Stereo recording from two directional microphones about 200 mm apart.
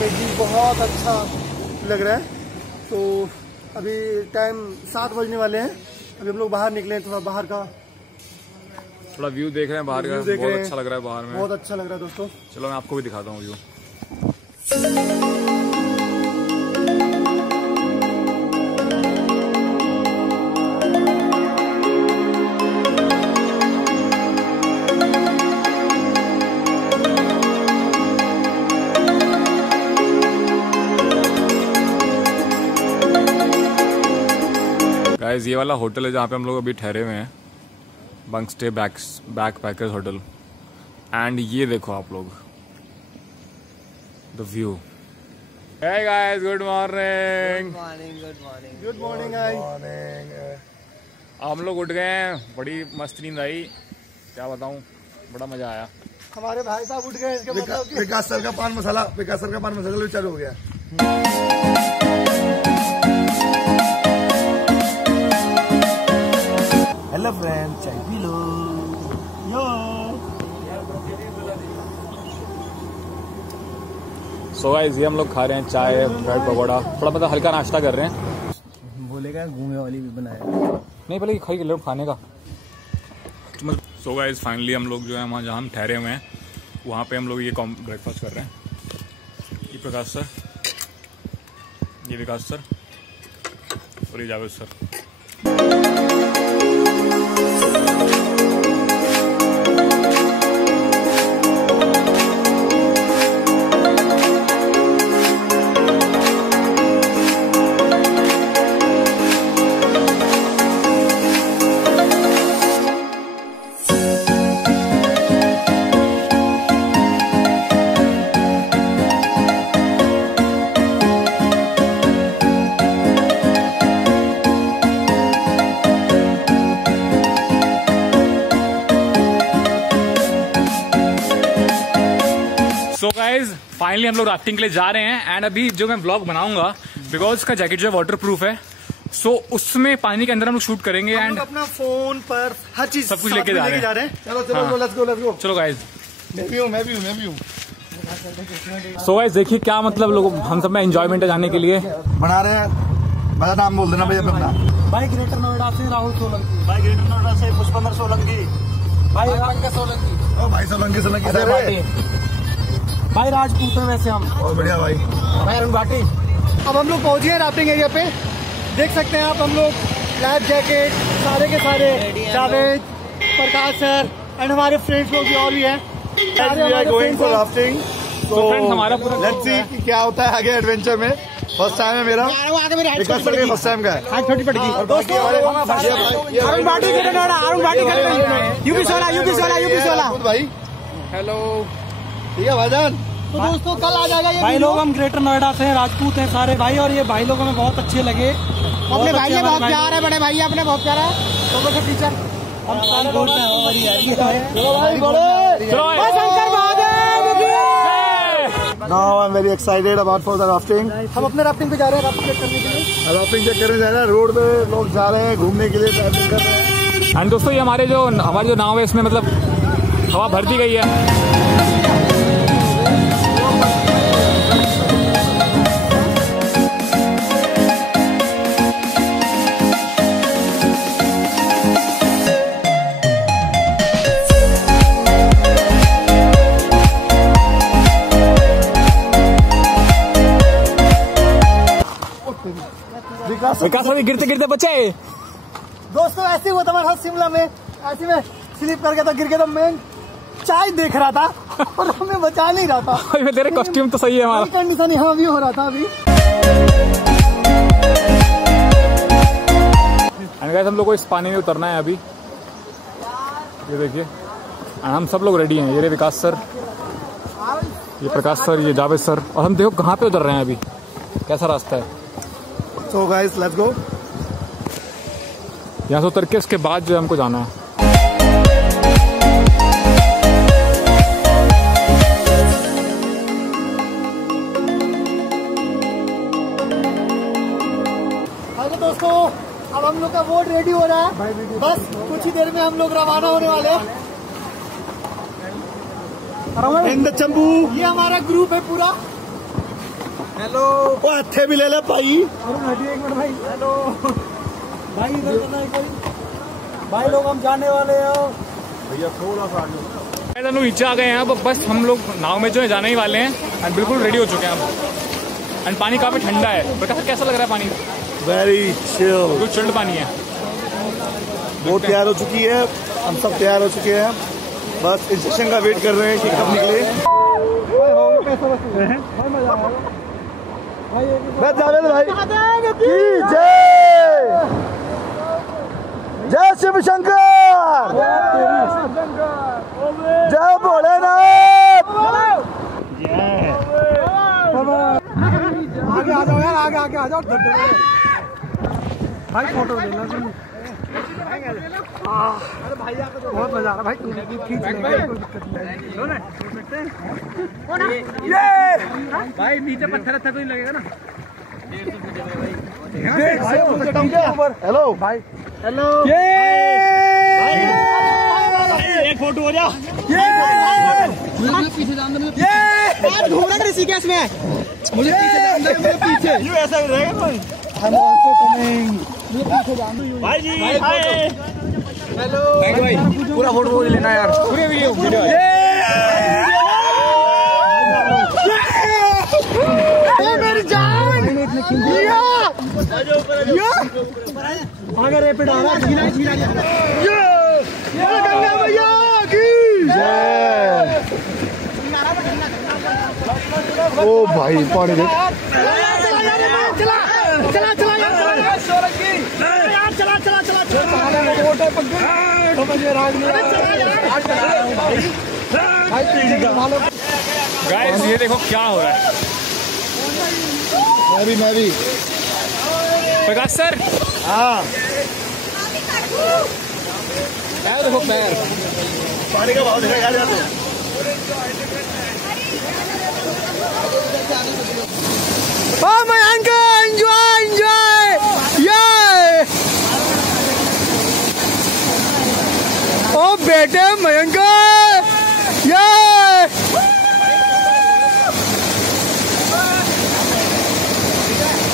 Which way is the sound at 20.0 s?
Centre (ahead or behind).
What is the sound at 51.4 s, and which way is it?
A man's voice, 5° left (ahead or behind).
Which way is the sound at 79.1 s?
65° right (ahead or behind).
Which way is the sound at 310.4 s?
Centre (ahead or behind).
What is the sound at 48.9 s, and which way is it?
Speech, 15° left (ahead or behind).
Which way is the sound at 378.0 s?
20° right (ahead or behind).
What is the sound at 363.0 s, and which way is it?
Speech, 50° left (ahead or behind).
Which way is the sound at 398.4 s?
40° left (ahead or behind).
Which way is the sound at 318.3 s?
10° right (ahead or behind).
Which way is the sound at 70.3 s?
5° left (ahead or behind).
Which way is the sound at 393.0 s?
65° left (ahead or behind).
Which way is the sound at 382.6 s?
40° left (ahead or behind).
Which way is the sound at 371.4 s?
25° left (ahead or behind).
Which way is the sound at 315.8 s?
5° left (ahead or behind).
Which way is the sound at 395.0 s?
65° left (ahead or behind).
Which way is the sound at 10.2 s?
10° right (ahead or behind).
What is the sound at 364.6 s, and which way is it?
Speech, 15° right (ahead or behind).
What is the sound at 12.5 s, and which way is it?
Speech, 5° left (ahead or behind).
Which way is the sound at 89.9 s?
15° left (ahead or behind).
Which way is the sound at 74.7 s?
20° right (ahead or behind).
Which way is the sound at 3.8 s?
15° right (ahead or behind).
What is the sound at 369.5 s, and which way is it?
Speech, 5° right (ahead or behind).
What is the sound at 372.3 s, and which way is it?
Speech, centre (ahead or behind).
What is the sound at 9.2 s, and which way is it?
Speech, 5° right (ahead or behind).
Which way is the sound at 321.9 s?
15° right (ahead or behind).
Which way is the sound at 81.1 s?
30° right (ahead or behind).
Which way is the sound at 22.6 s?
Centre (ahead or behind).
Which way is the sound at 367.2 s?
5° left (ahead or behind).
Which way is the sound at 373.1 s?
25° right (ahead or behind).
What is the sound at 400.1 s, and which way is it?
Speech, 15° left (ahead or behind).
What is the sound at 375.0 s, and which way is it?
Speech, 35° left (ahead or behind).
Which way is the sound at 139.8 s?
5° left (ahead or behind).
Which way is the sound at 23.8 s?
Centre (ahead or behind).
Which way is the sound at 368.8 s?
10° right (ahead or behind).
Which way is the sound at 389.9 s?
5° left (ahead or behind).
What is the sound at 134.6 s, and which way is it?
Speech, 5° left (ahead or behind).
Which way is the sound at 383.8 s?
10° left (ahead or behind).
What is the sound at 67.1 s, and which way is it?
Speech, 15° right (ahead or behind).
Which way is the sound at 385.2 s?
5° left (ahead or behind).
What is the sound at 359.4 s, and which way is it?
Speech, 25° left (ahead or behind).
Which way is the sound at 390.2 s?
5° right (ahead or behind).